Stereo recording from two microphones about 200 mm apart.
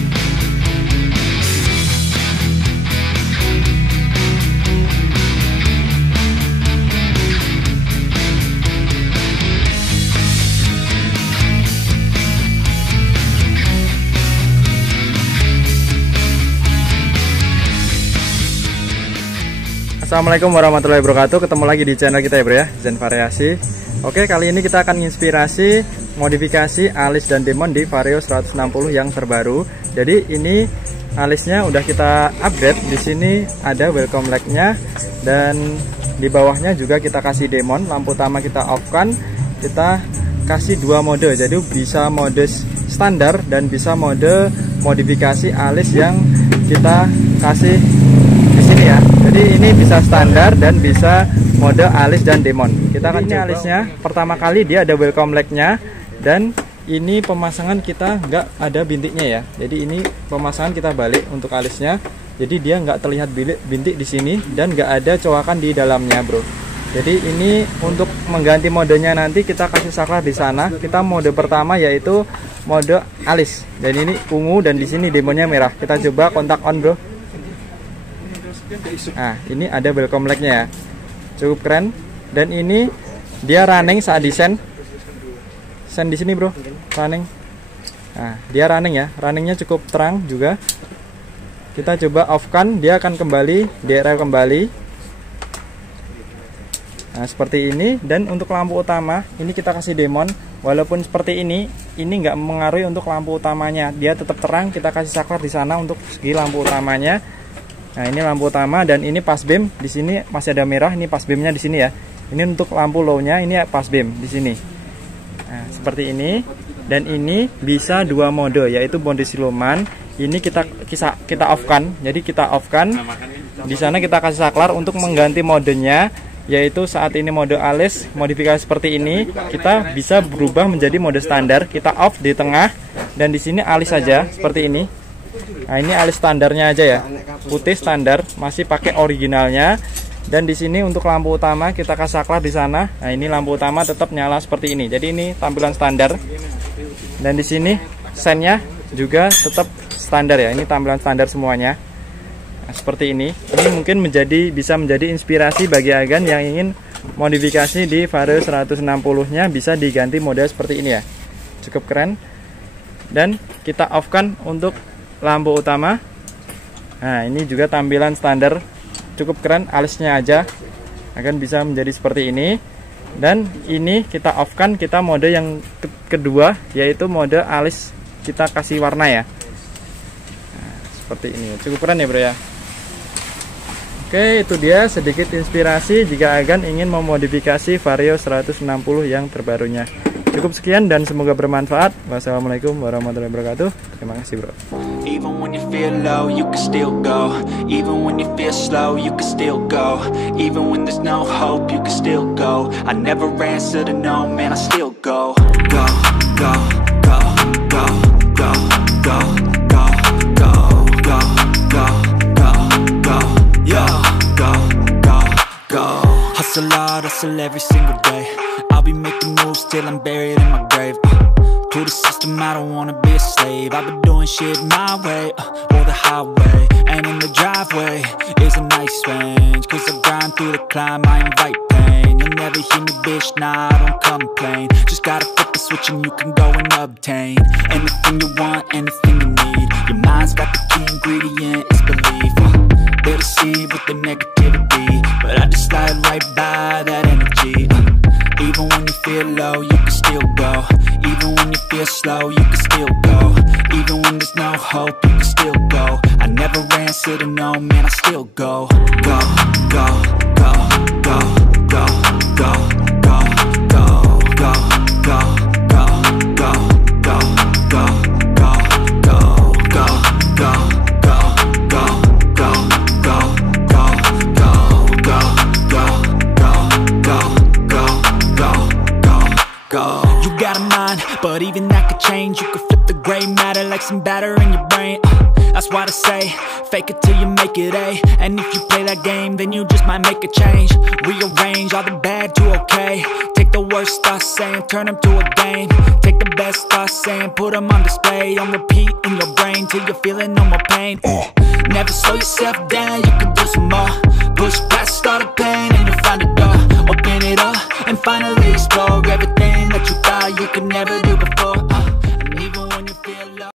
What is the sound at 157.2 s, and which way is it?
Speech, 5° right (ahead or behind).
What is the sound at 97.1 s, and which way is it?
Speech, 15° right (ahead or behind).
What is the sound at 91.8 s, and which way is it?
Speech, 20° right (ahead or behind).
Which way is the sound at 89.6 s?
20° right (ahead or behind).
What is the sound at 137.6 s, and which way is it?
Speech, 5° right (ahead or behind).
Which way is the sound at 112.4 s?
15° right (ahead or behind).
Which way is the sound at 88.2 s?
15° right (ahead or behind).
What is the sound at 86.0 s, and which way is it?
Speech, 20° right (ahead or behind).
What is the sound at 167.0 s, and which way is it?
Speech, 10° right (ahead or behind).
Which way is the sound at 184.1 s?
20° right (ahead or behind).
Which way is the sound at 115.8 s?
10° right (ahead or behind).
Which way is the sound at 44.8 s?
15° right (ahead or behind).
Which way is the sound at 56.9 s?
25° right (ahead or behind).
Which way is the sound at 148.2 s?
10° right (ahead or behind).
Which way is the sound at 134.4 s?
10° right (ahead or behind).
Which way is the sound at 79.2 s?
20° right (ahead or behind).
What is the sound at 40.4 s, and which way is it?
Speech, 15° right (ahead or behind).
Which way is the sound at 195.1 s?
Centre (ahead or behind).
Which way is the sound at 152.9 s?
Centre (ahead or behind).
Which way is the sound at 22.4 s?
10° right (ahead or behind).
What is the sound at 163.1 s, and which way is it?
Speech, 5° right (ahead or behind).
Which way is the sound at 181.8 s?
25° right (ahead or behind).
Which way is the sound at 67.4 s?
20° right (ahead or behind).